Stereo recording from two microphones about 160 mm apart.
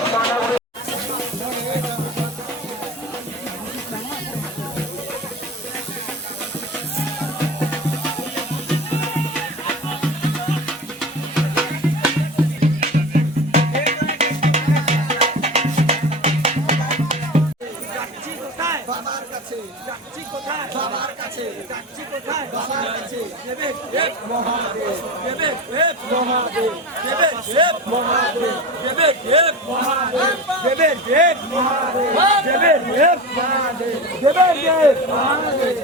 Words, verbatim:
Motherfucker!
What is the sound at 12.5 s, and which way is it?
Music, 60° right (ahead or behind).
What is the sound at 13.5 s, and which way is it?
Music, 45° right (ahead or behind).